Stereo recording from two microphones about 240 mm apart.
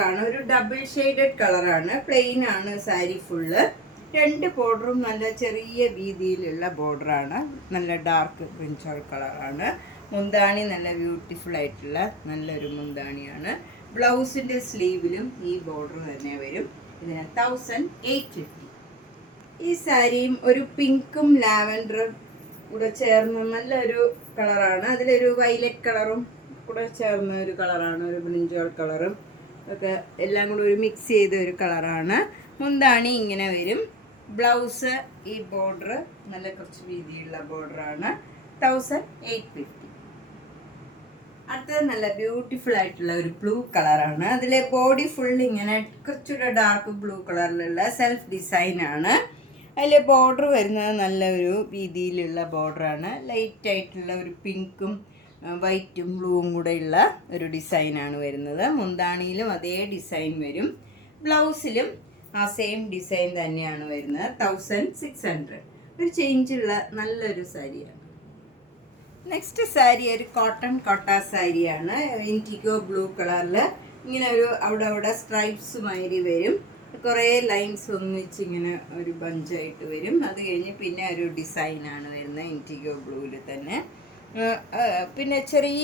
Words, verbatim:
ഒരു double shaded കളറാണ്. Plain ആണ് സാരി ഫുള്ള്. രണ്ട് ബോർഡറും നല്ല ചെറിയ വീതിയിലുള്ള ബോർഡറാണ്. നല്ല ഡാർക്ക് ബ്രിഞ്ചോൾ കളറാണ്. മുന്താണി നല്ല ബ്യൂട്ടിഫുൾ ആയിട്ടുള്ള നല്ലൊരു മുന്താണിയാണ്. ബ്ലൗസിൻ്റെ സ്ലീവിലും ഈ ബോർഡർ തന്നെ വരും. ഇതിന് തൗസൻഡ് എയ്റ്റ് ഫിഫ്റ്റി. ഈ സാരിയും ഒരു പിങ്കും ലാവൻഡറും കൂടെ ചേർന്ന് നല്ലൊരു കളറാണ്. അതിലൊരു വയലറ്റ് കളറും കൂടെ ചേർന്ന ഒരു കളറാണ്. ഒരു ബ്രിഞ്ചോൾ കളറും ഒക്കെ എല്ലാം കൂടി ഒരു മിക്സ് ചെയ്ത ഒരു കളറാണ്. മുന്താണി ഇങ്ങനെ വരും. ബ്ലൗസ് ഈ ബോർഡർ നല്ല കുറച്ച് വീതിയുള്ള ബോർഡറാണ്. Thousand eight fifty. അടുത്തത് നല്ല ബ്യൂട്ടിഫുൾ ആയിട്ടുള്ള ഒരു ബ്ലൂ കളറാണ്. അതിലെ ബോഡി ഫുൾ ഇങ്ങനെ കുറച്ചുകൂടെ ഡാർക്ക് ബ്ലൂ കളറിലുള്ള സെൽഫ് ഡിസൈനാണ്. അതിലെ ബോർഡർ വരുന്നത് നല്ലൊരു വീതിയിലുള്ള ബോർഡറാണ്. ലൈറ്റായിട്ടുള്ള ഒരു പിങ്കും വൈറ്റും ബ്ലൂവും കൂടെയുള്ള ഒരു ഡിസൈനാണ് വരുന്നത്. മുന്താണിയിലും അതേ ഡിസൈൻ വരും. ബ്ലൗസിലും ആ സെയിം ഡിസൈൻ തന്നെയാണ് വരുന്നത്. Thousand six hundred. ഒരു ചേഞ്ചുള്ള നല്ലൊരു സാരിയാണ്. നെക്സ്റ്റ് സാരി ഒരു കോട്ടൺ കോട്ട സാരിയാണ്. ഇൻഡിഗോ ബ്ലൂ കളറിൽ ഇങ്ങനെ ഒരു അവിടെ അവിടെ സ്ട്രൈപ്സ് മാതിരി വരും. കുറേ ലൈൻസ് ഒന്നിച്ച് ഇങ്ങനെ ഒരു ബഞ്ചായിട്ട് വരും. അത് കഴിഞ്ഞ് പിന്നെ ഒരു ഡിസൈനാണ് വരുന്നത് ഇൻഡിഗോ ബ്ലൂവിൽ തന്നെ. പിന്നെ ചെറിയ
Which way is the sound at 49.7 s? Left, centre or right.
Left.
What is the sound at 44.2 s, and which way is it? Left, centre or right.
A woman's voice, centre.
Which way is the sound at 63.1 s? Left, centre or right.
Centre.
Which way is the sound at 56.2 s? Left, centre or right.
Left.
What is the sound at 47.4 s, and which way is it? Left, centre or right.
A woman's voice, centre.